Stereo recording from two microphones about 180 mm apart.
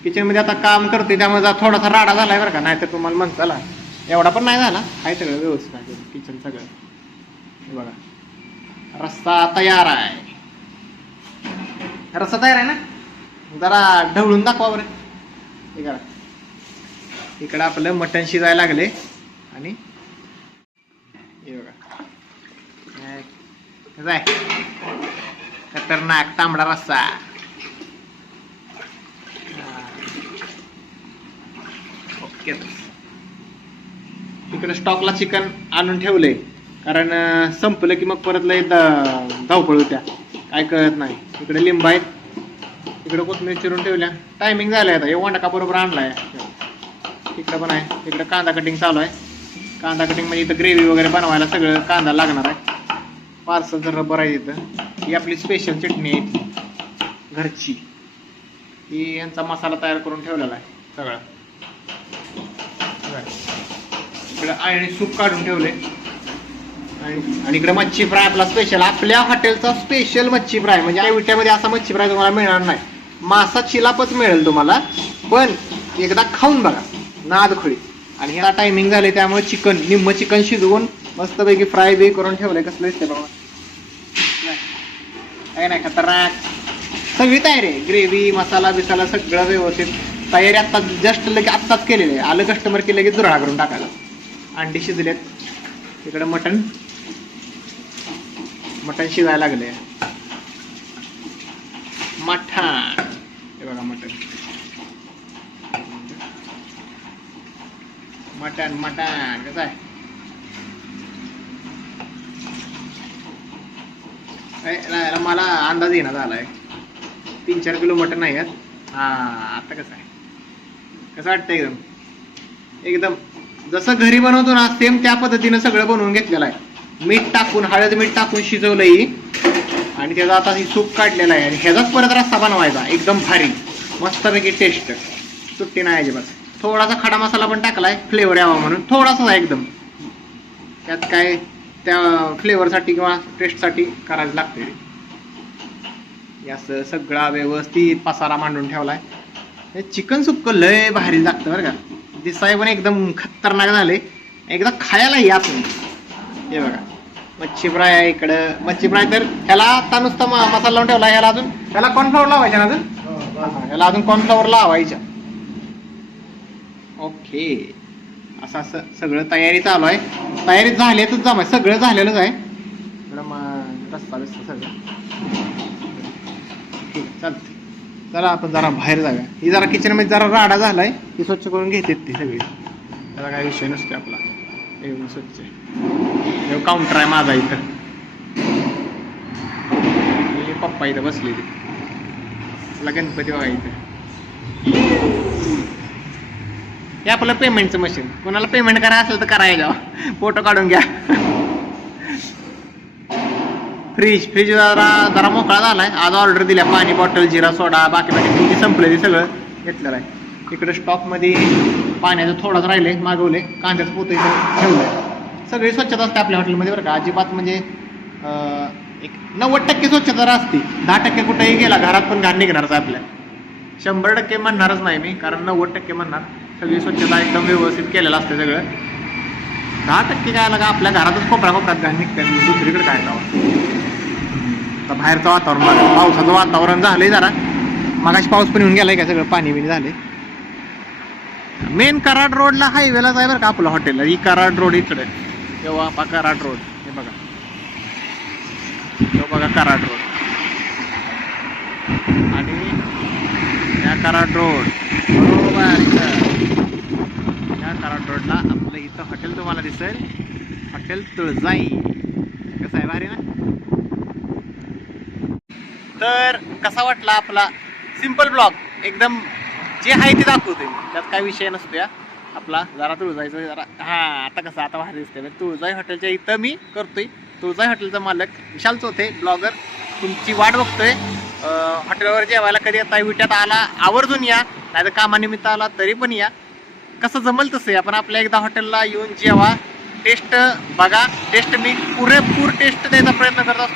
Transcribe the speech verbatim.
किचनमध्ये आता काम करते त्यामुळे थोडासा राडा झालाय बरं का, नाही तर तुम्हाला म्हणताला एवढा पण नाही झाला, आहे सगळं व्यवस्थित आहे किचन सगळं. बघा रस्सा तयार आहे, रस्सा तयार आहे ना, जरा ढवळून दाखवा बरं. हे करा, इकडं आपलं मटण शिजायला लागले आणि हे बघा जाय खतरनाक तांबडा रस्सा. ओके, इकडे स्टॉकला चिकन आणून ठेवलंय कारण संपलं की मग परत लय धावपळ होत्या, काय कळत नाही. इकडे लिंब आहेत, इकडे कोथमीर चिरून ठेवल्या. टायमिंग झालाय आता, हे वंडका बरोबर आणलाय. इकडे पण आहे, इकडे कांदा कटिंग चालू आहे. कांदा कटिंग म्हणजे इथं ग्रेव्ही वगैरे बनवायला सगळं कांदा लागणार आहे. पार्सलचं रबर आहे इथं. ही आपली स्पेशल चटणी आहे घरची, ही यांचा मसाला तयार करून ठेवलेला आहे सगळा. इकडे आणि सूप काढून ठेवले आणि इकडे मच्छी फ्राय आपला स्पेशल, आपल्या हॉटेलचा स्पेशल मच्छी फ्राय. म्हणजे या विट्यामध्ये असा मच्छी फ्राय तुम्हाला मिळणार नाही. मासा चिलापच मिळेल तुम्हाला, पण एकदा खाऊन बघा नाद खोळी. आणि ह्याला टायमिंग झाले त्यामुळे चिकन निम्म चिकन शिजवून मस्तपैकी फ्राय बी करून ठेवलंय. कसलं दिसतंय बाबा, काय नाही खतरनाक सगळी तयारी आहे. ग्रेव्ही मसाला बिसाला सगळं व्यवस्थित तयारी आत्ता जस्ट लगे आत्ताच केलेली आहे. आलं कस्टमर केलं की जुराळा करून टाकायला. अंडी शिजलेत, इकडं मटण मटण शिजायला लागले. मटण हे बघा, मटण मटण मटण कसं आहे. मला अंदाज येणार झालाय, तीन चार किलो मटण आहे यात. हा आता कसं आहे, कसं वाटतं एकदम एकदम जसं घरी बनवतो ना सेम त्या पद्धतीनं सगळं बनवून घेतलेलं आहे. मीठ टाकून हळद मीठ टाकून शिजवलंय आणि त्याचा आता ही सूप काढलेला आहे आणि ह्याचाच परत रस्सा बनवायचा एकदम भारी मस्तपैकी टेस्ट सुट्टी नाही अजिबात. थोडासा खडा मसाला पण टाकलाय फ्लेवर यावा म्हणून, थोडासा आहे एकदम. त्यात काय त्या फ्लेवरसाठी किंवा टेस्टसाठी करायला लागते. असं सगळा व्यवस्थित पसारा मांडून ठेवलाय. चिकन सुक्क लय भारी लागतं बरं का, दिसाय पण एकदम खतरनाक झाले. एकदा खायला या तुम्ही. हे बघा मच्छी फ्राय आहे इकडं. मच्छी फ्राय तर ह्याला आता नुसता मसाला लावून ठेवला. ह्याला अजून ह्याला कॉर्नफ्लॉवर लावायचा ना, अजून ह्याला अजून कॉर्नफ्लॉवर लावायच्या. ओके, असं असं सगळं तयारी चालू आहे. तयारी झाल्यातच जमाय, सगळं झालेलंच आहे. रस्ता बिस्ता सगळं ठीक आहे चालते. चला आपण जरा बाहेर जाऊया. ही जरा किचनमध्ये जरा राडा झालाय, ही स्वच्छ करून घेतात ती सगळी. त्याला काय विषय नसतो आपला, एकदम स्वच्छ. काउंटर आहे माझा इथं, पप्पा इथं बसलेली. त्याला गणपती बघा इथं. हे आपलं पेमेंटचं मशीन, कोणाला पेमेंट करायचं असेल तर करायला जावा, फोटो काढून घ्या. फ्रीज फ्रीज जरा जरा मोकळा झालाय. आज ऑर्डर दिल्या पाणी बॉटल जिरा सोडा बाकी बाकी तुमची संपलेली सगळं घेतलेलं आहे. इकडे स्टॉकमध्ये पाण्याचं थोडंच राहिले, मागवले. कांद्याचं पोतं इथं ठेवलंय. सगळी स्वच्छता असते आपल्या हॉटेलमध्ये बरं का, अजिबात म्हणजे एक नव्वद टक्के स्वच्छता असते. दहा टक्के कुठेही गेला घरात पण घाण निघणारच आपल्या. शंभर टक्के म्हणणारच नाही मी, कारण नव्वद टक्के म्हणणार. सगळी स्वच्छता एकदम व्यवस्थित केलेलं असते सगळं. दहा टक्के काय लागा आपल्या घरातच कोपऱ्या कोपऱ्यात घाण निघतात, दुसरीकडे काय लावा. आता बाहेरचं वातावरण बघा, पावसाचं वातावरण झालंय जरा. मगाशी पाऊस पण येऊन गेलाय का, सगळं पाणी बिणी झाले. मेन कराड रोडला हायवेलाच आहे बरं का आपलं हॉटेल. ही कराड रोड इकडे तेव्हा पा कराड रोड हे बघा, तो बघा कराड रोड. आणि या कराड रोड बरोबर या कराड रोडला आपलं इथं हॉटेल तुम्हाला दिसेल, हॉटेल तुळजाई. कसं आहे भारी ना. तर कसा वाटला आपला सिंपल ब्लॉग, एकदम जे आहे ते दाखवते, त्यात काय विषय नसतो या आपला. जरा तुळजाईचं जरा हां आता कसं आता भारी दिसते. तुळजाई हॉटेलच्या इथं मी करतोय. तुळजाई हॉटेलचा मालक विशाल चौथे ब्लॉगर तुमची वाट बघतोय. हॉटेलवर जेवायला कधी आता विट्यात आला आवर्जून या, नाही तर कामानिमित्त आला तरी पण या. कसं जमल तसं या, पण आपल्या एकदा हॉटेलला येऊन जेवा, टेस्ट बघा. टेस्ट मी पुरेपूर टेस्ट द्यायचा प्रयत्न करत असतो.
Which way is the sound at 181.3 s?
15° right (ahead or behind).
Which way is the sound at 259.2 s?
Centre (ahead or behind).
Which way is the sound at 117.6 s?
5° left (ahead or behind).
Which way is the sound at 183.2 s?
5° right (ahead or behind).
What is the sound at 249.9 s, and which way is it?
Vehicle, 40° right (ahead or behind).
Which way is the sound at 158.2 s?
Centre (ahead or behind).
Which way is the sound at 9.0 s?
Centre (ahead or behind).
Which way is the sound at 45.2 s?
Centre (ahead or behind).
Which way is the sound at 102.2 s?
Centre (ahead or behind).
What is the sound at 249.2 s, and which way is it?
Speech, centre (ahead or behind).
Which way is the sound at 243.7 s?
5° right (ahead or behind).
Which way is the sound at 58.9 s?
5° right (ahead or behind).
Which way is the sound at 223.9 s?
5° right (ahead or behind).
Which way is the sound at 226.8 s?
Centre (ahead or behind).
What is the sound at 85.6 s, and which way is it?
Speech, 5° left (ahead or behind).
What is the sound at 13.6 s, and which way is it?
A man's voice, 5° left (ahead or behind).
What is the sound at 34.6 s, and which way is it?
A man's voice, 5° right (ahead or behind).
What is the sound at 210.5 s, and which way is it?
A man's voice, 10° right (ahead or behind).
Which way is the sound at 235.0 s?
15° right (ahead or behind).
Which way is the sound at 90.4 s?
Centre (ahead or behind).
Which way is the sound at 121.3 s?
Centre (ahead or behind).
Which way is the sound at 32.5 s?
5° right (ahead or behind).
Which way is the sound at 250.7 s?
65° right (ahead or behind).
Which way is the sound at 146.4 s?
Centre (ahead or behind).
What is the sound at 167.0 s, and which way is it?
A man's voice, centre (ahead or behind).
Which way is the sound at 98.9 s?
Centre (ahead or behind).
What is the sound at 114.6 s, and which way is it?
Speech, centre (ahead or behind).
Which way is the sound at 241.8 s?
10° right (ahead or behind).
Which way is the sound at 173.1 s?
10° left (ahead or behind).